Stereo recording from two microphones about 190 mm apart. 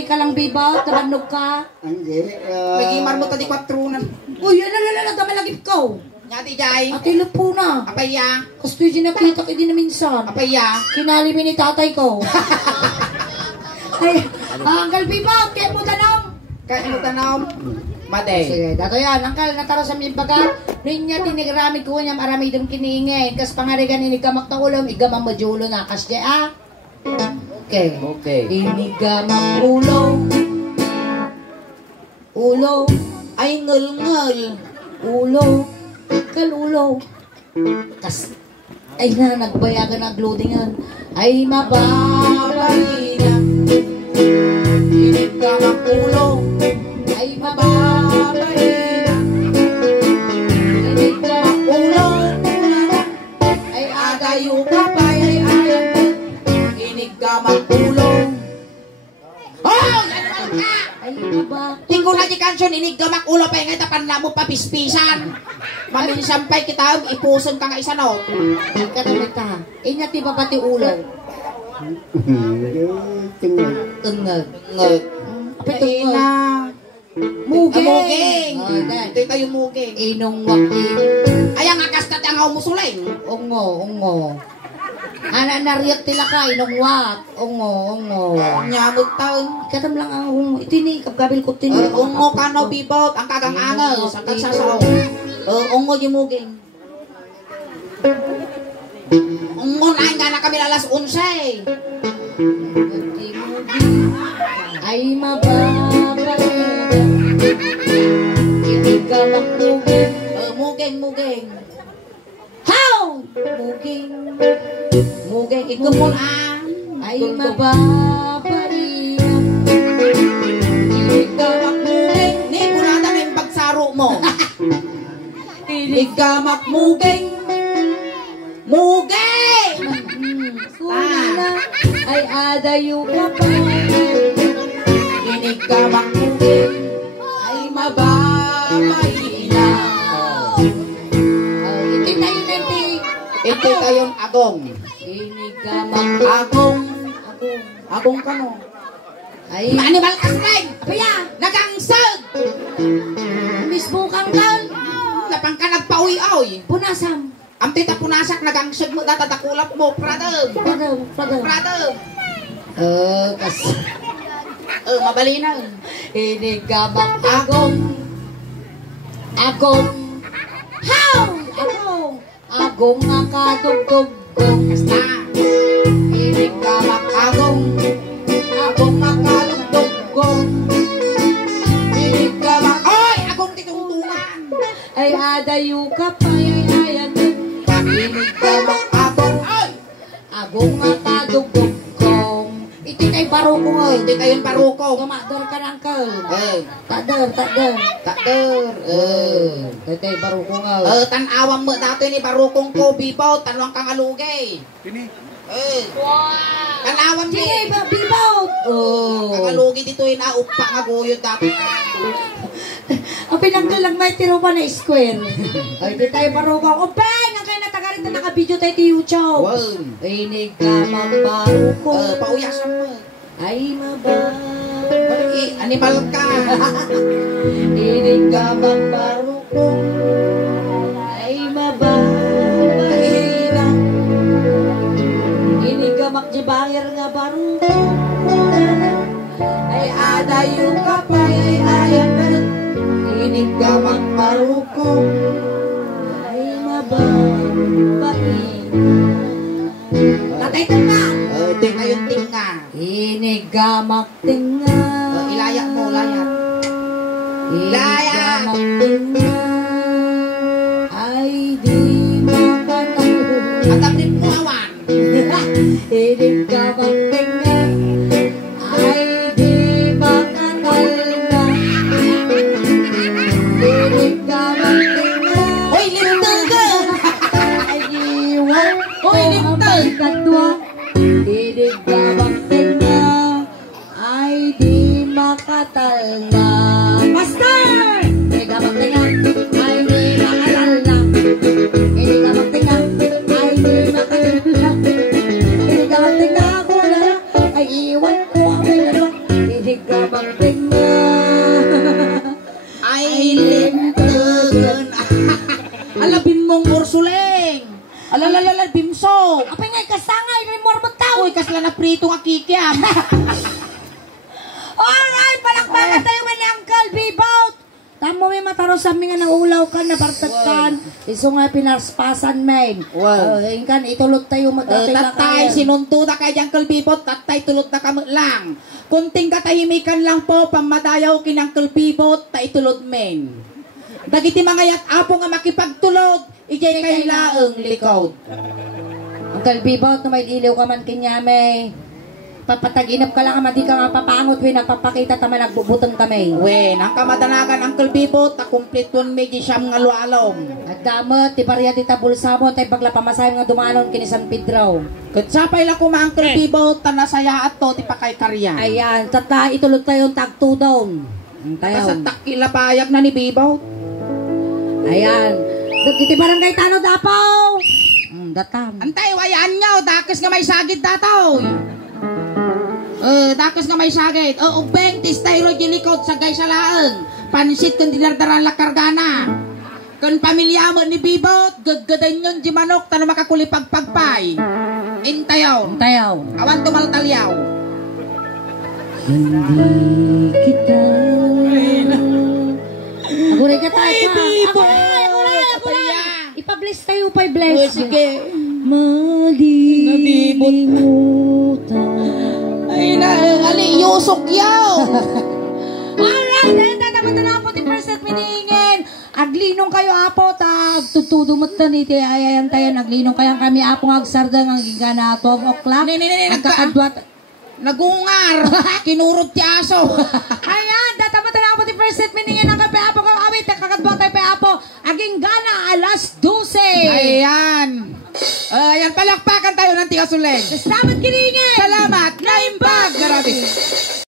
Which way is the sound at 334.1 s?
45° right (ahead or behind).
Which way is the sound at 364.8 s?
45° right (ahead or behind).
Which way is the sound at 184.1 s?
45° right (ahead or behind).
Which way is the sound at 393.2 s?
40° right (ahead or behind).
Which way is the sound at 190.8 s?
45° right (ahead or behind).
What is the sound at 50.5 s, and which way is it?
Music, 45° right (ahead or behind).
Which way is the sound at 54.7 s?
45° right (ahead or behind).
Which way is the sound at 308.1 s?
50° right (ahead or behind).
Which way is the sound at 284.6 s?
50° right (ahead or behind).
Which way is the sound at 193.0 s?
45° right (ahead or behind).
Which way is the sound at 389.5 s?
50° right (ahead or behind).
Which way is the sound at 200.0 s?
45° right (ahead or behind).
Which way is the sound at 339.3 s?
45° right (ahead or behind).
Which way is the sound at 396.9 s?
35° right (ahead or behind).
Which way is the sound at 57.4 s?
45° right (ahead or behind).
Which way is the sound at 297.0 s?
50° right (ahead or behind).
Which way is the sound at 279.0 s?
55° right (ahead or behind).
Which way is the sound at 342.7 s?
45° right (ahead or behind).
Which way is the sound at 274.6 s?
55° right (ahead or behind).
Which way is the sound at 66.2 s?
45° right (ahead or behind).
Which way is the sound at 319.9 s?
45° right (ahead or behind).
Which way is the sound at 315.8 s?
45° right (ahead or behind).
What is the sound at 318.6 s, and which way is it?
Speech, 45° right (ahead or behind).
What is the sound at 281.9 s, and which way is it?
Music, 50° right (ahead or behind).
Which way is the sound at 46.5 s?
45° right (ahead or behind).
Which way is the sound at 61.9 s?
45° right (ahead or behind).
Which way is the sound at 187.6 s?
50° right (ahead or behind).